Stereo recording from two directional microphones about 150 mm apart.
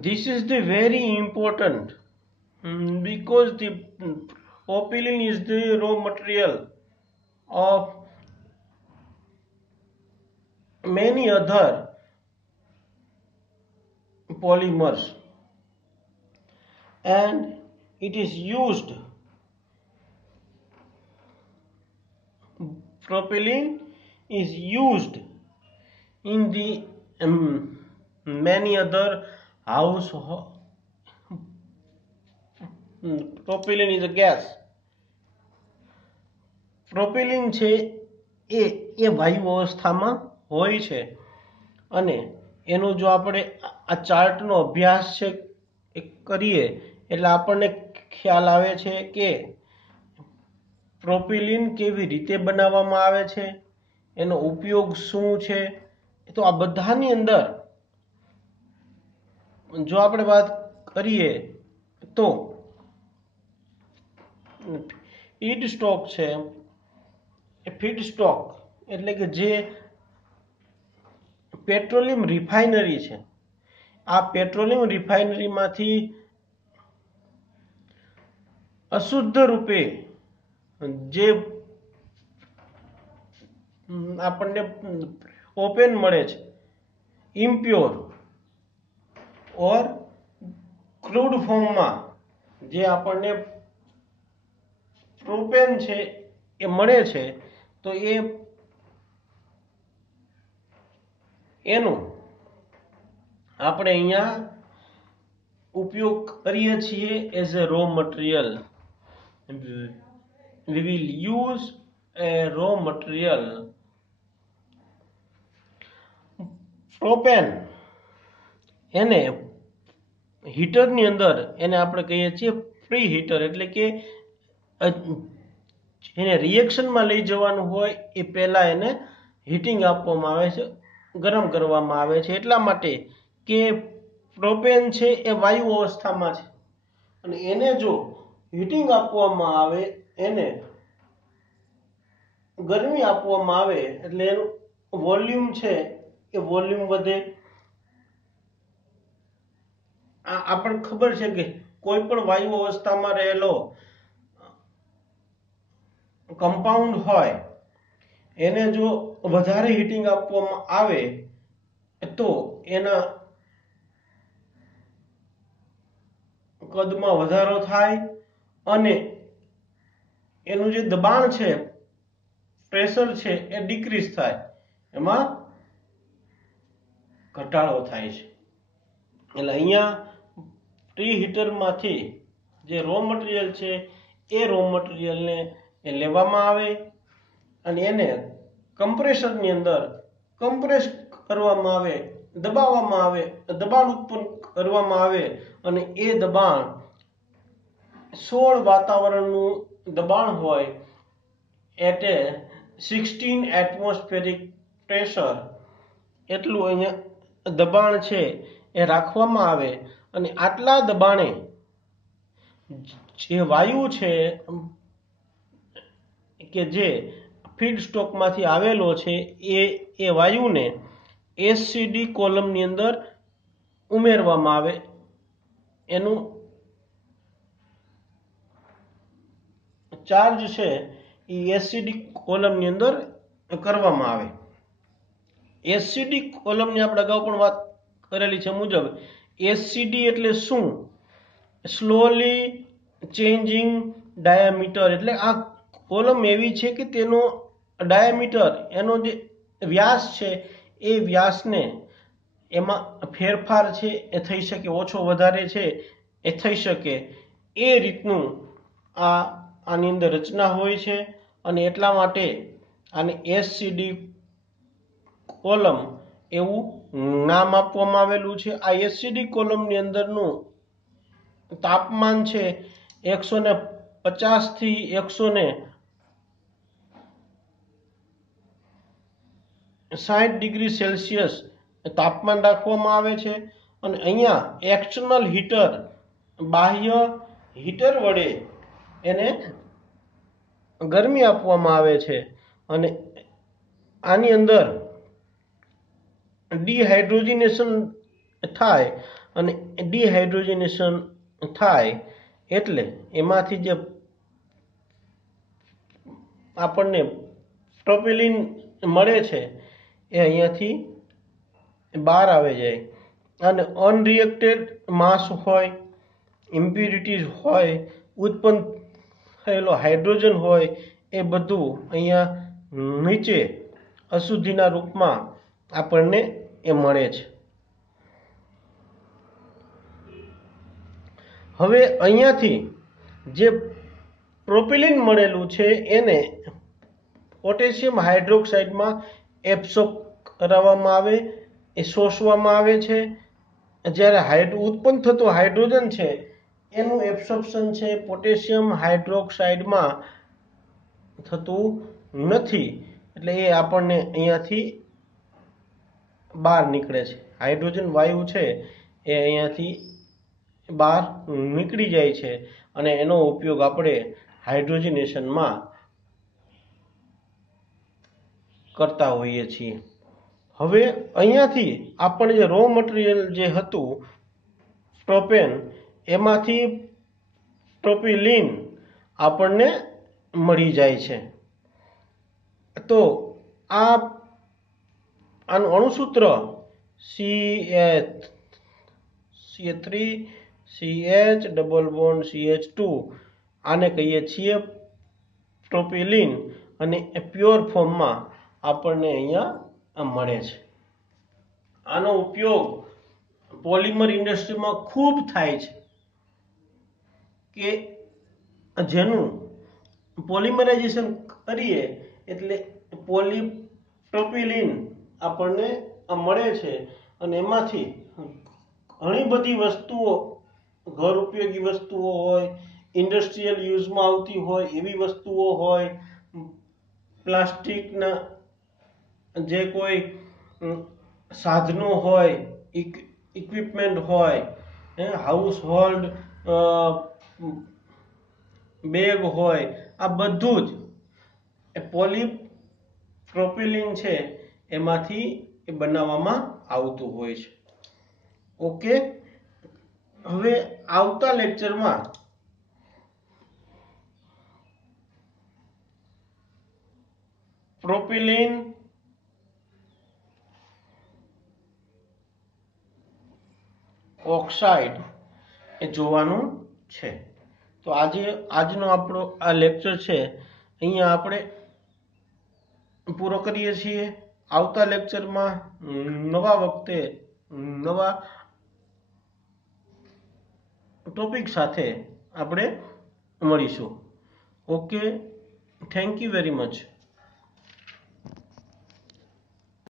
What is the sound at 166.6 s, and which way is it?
Speech, 10° right (ahead or behind).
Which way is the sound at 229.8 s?
45° right (ahead or behind).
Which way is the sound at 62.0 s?
30° right (ahead or behind).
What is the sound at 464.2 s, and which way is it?
A man's voice, 35° right (ahead or behind).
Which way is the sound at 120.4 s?
35° right (ahead or behind).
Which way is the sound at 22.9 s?
30° right (ahead or behind).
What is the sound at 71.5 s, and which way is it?
Speech, 25° right (ahead or behind).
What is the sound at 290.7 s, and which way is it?
Speech, 35° right (ahead or behind).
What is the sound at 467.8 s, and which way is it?
A man's voice, 35° right (ahead or behind).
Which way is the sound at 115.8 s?
40° right (ahead or behind).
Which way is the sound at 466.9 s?
25° right (ahead or behind).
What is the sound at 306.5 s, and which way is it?
A man's voice, 35° right (ahead or behind).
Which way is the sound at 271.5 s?
35° right (ahead or behind).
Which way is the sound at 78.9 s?
25° right (ahead or behind).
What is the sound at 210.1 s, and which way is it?
Speech, 35° right (ahead or behind).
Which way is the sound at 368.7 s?
30° right (ahead or behind).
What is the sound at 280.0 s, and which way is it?
A man's voice, 25° right (ahead or behind).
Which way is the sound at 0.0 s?
30° right (ahead or behind).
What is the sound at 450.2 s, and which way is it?
A man's voice, 20° right (ahead or behind).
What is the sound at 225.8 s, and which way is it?
Speech, 30° right (ahead or behind).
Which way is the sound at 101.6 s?
40° right (ahead or behind).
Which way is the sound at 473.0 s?
25° right (ahead or behind).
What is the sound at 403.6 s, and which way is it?
Speech, 20° right (ahead or behind).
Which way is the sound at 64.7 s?
35° right (ahead or behind).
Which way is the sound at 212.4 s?
35° right (ahead or behind).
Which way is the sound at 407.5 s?
10° right (ahead or behind).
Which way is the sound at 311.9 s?
35° right (ahead or behind).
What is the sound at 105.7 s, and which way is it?
A man's voice, 35° right (ahead or behind).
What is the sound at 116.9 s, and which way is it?
Speech, 45° right (ahead or behind).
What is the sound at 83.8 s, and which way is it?
Speech, 25° right (ahead or behind).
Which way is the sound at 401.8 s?
30° right (ahead or behind).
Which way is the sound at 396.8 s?
35° right (ahead or behind).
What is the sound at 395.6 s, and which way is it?
A man's voice, 35° right (ahead or behind).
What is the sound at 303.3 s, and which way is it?
A man's voice, 30° right (ahead or behind).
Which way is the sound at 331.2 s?
35° right (ahead or behind).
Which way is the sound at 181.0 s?
40° right (ahead or behind).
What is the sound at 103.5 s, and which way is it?
A man's voice, 35° right (ahead or behind).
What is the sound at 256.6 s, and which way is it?
A man's voice, 30° right (ahead or behind).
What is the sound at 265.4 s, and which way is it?
Speech, 35° right (ahead or behind).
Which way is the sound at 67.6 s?
50° right (ahead or behind).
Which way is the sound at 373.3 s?
35° right (ahead or behind).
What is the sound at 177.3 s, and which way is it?
Speech, 10° right (ahead or behind).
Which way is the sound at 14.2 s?
20° right (ahead or behind).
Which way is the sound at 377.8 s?
35° right (ahead or behind).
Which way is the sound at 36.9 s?
25° right (ahead or behind).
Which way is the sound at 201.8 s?
30° right (ahead or behind).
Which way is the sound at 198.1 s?
30° right (ahead or behind).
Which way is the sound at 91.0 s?
15° right (ahead or behind).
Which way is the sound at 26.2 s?
30° right (ahead or behind).